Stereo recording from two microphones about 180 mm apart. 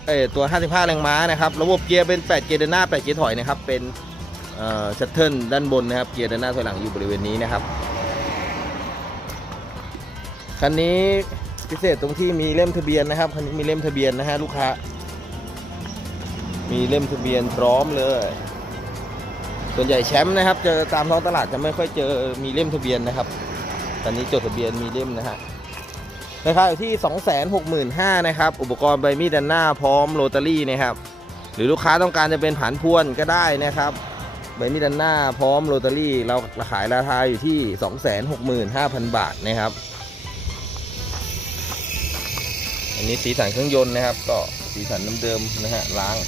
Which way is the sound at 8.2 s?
60° left (ahead or behind).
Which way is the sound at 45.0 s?
70° left (ahead or behind).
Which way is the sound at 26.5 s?
10° left (ahead or behind).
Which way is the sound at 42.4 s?
60° left (ahead or behind).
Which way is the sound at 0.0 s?
5° left (ahead or behind).